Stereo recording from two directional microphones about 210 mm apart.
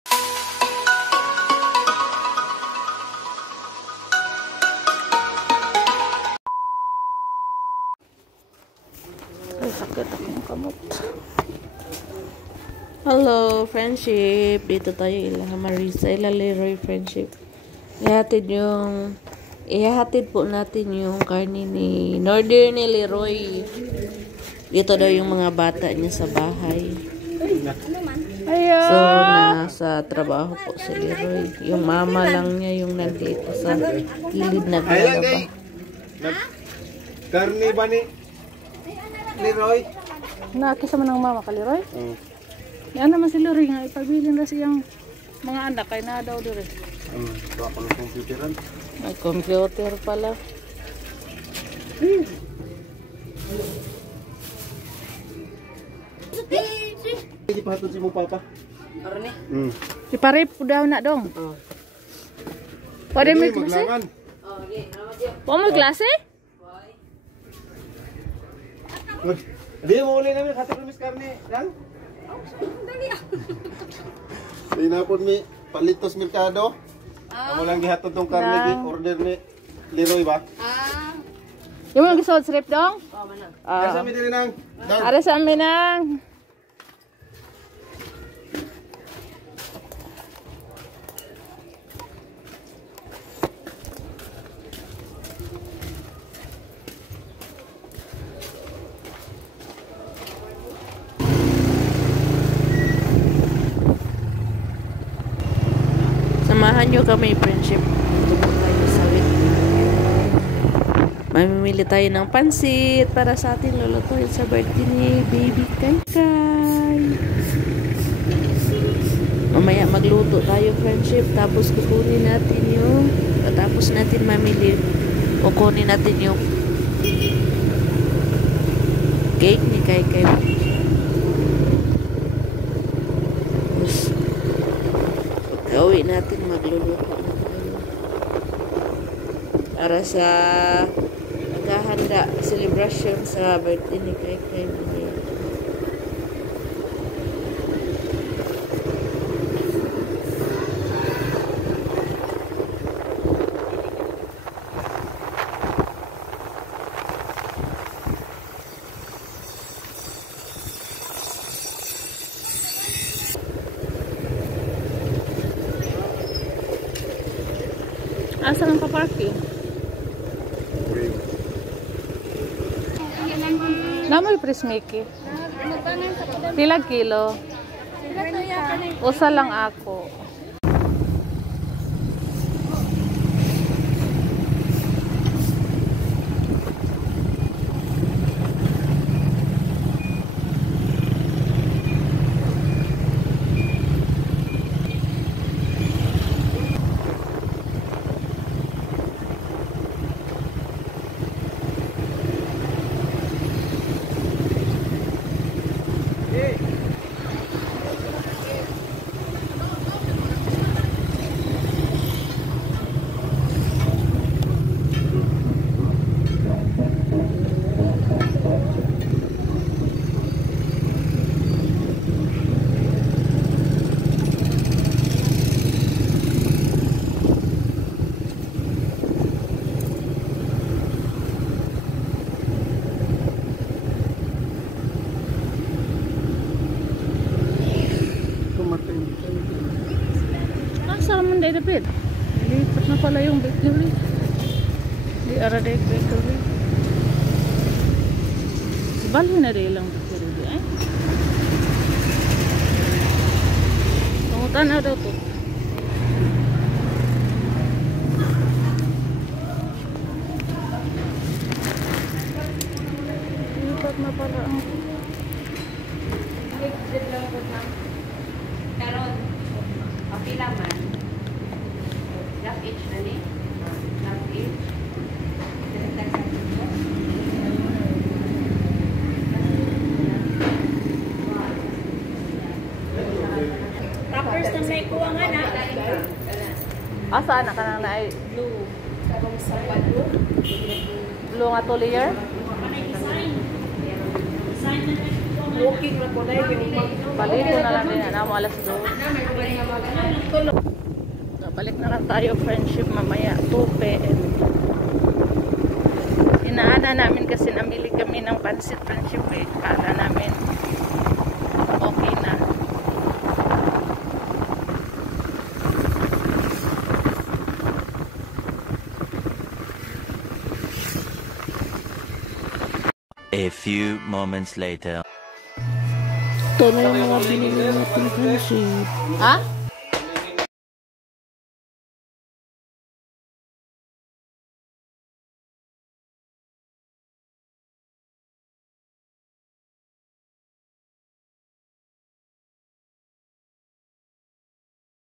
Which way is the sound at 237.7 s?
45° right (ahead or behind).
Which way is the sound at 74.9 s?
25° right (ahead or behind).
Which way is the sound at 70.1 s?
35° right (ahead or behind).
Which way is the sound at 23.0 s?
25° left (ahead or behind).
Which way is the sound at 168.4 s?
5° right (ahead or behind).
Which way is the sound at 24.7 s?
25° left (ahead or behind).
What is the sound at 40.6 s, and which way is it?
Speech, 20° right (ahead or behind).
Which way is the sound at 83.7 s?
5° right (ahead or behind).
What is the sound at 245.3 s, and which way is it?
Speech, centre (ahead or behind).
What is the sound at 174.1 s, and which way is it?
Speech, 15° right (ahead or behind).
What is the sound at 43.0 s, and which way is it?
Speech, 10° right (ahead or behind).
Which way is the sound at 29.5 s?
20° left (ahead or behind).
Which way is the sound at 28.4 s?
15° right (ahead or behind).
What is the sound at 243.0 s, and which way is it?
Speech, 10° right (ahead or behind).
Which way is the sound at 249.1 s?
25° right (ahead or behind).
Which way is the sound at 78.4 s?
10° right (ahead or behind).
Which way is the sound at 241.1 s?
25° right (ahead or behind).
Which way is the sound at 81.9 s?
15° right (ahead or behind).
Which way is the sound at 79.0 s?
30° right (ahead or behind).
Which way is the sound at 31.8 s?
20° left (ahead or behind).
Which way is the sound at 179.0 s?
5° right (ahead or behind).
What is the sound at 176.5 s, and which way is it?
Speech, 5° right (ahead or behind).